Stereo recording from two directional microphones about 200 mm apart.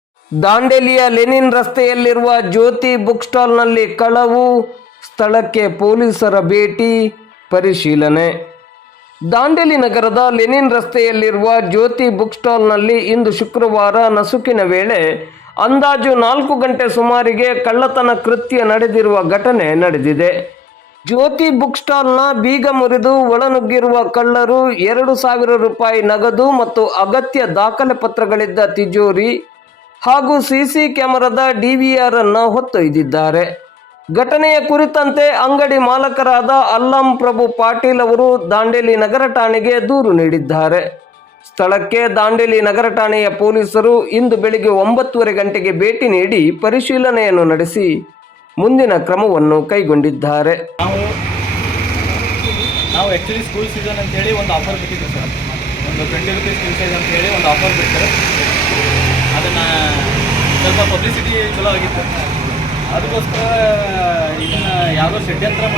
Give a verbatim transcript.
ದಾಂಡೇಲಿಯ Lenin ರಸ್ತೆಯಲ್ಲಿರುವ ಜ್ಯೋತಿ book ಸ್ಟಾಲ್ನಲ್ಲಿ ಕಳವು, ಸ್ಥಳಕ್ಕೆ ಪೊಲೀಸರ ಭೇಟಿ, ಪರಿಶೀಲನೆ. ದಾಂಡೇಲಿ ನಗರದ ಲೆನಿನ್ ರಸ್ತೆಯಲ್ಲಿರುವ ಜ್ಯೋತಿ ಬುಕ್ ಸ್ಟಾಲ್ನಲ್ಲಿ ಇಂದು ಶುಕ್ರವಾರ ನಸುಕಿನ ವೇಳೆ ಅಂದಾಜು ನಾಲ್ಕು ಗಂಟೆ ಸುಮಾರಿಗೆ ಕಳ್ಳತನ ಕೃತ್ಯ ನಡೆದಿರುವ ಘಟನೆ ನಡೆದಿದೆ. ಜ್ಯೋತಿ ಬುಕ್ ಸ್ಟಾಲ್ನ ಬೀಗ ಮುರಿದು ಒಳನುಗ್ಗಿರುವ ಕಳ್ಳರು ಎರಡು ಸಾವಿರ ರೂಪಾಯಿ ನಗದು ಮತ್ತು ಅಗತ್ಯ ದಾಖಲೆ ಪತ್ರಗಳಿದ್ದ ತಿಜೋರಿ ಹಾಗೂ ಸಿಸಿ ಕ್ಯಾಮೆರಾದ ಡಿವಿಆರ್ ಅನ್ನು ಹೊತ್ತೊಯ್ದಿದ್ದಾರೆ. ಘಟನೆಯ ಕುರಿತಂತೆ ಅಂಗಡಿ ಮಾಲಕರಾದ ಅಲ್ಲಂ ಪ್ರಭು ಪಾಟೀಲ್ ಅವರು ದಾಂಡೇಲಿ ನಗರ ಠಾಣೆಗೆ ದೂರು ನೀಡಿದ್ದಾರೆ. ಸ್ಥಳಕ್ಕೆ ದಾಂಡೇಲಿ ನಗರ ಠಾಣೆಯ ಪೊಲೀಸರು ಇಂದು ಬೆಳಿಗ್ಗೆ ಒಂಬತ್ತುವರೆ ಗಂಟೆಗೆ ಭೇಟಿ ನೀಡಿ ಪರಿಶೀಲನೆಯನ್ನು ನಡೆಸಿ ಮುಂದಿನ ಕ್ರಮವನ್ನು ಕೈಗೊಂಡಿದ್ದಾರೆ. ನಾವು ನಾವು ಆ್ಯಕ್ಚುಲಿ ಸ್ಕೂಲ್ ಸೀಸನ್ ಅಂತೇಳಿ ಒಂದು ಆಫರ್ ಬಿಟ್ಟಿದ್ವಿ ಸರ್. ಒಂದು ಟ್ವೆಂಟಿ ರುಪೀಸ್ ಸ್ಕೂಲ್ ಸೈಜ್ ಅಂತೇಳಿ ಒಂದು ಆಫರ್ ಬಿಟ್ಟರು. ಅದನ್ನು ಸ್ವಲ್ಪ ಪಬ್ಲಿಸಿಟಿ ಚಲೋ ಆಗಿತ್ತು. ಅದಕ್ಕೋಸ್ಕರ ಇದನ್ನು ಯಾವುದೋ ಷಡ್ಯಂತ್ರ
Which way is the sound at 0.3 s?
25° left (ahead or behind).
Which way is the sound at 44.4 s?
10° left (ahead or behind).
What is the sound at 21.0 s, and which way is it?
A man's voice, 25° left (ahead or behind).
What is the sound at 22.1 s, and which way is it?
A man's voice, 25° left (ahead or behind).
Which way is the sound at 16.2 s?
10° left (ahead or behind).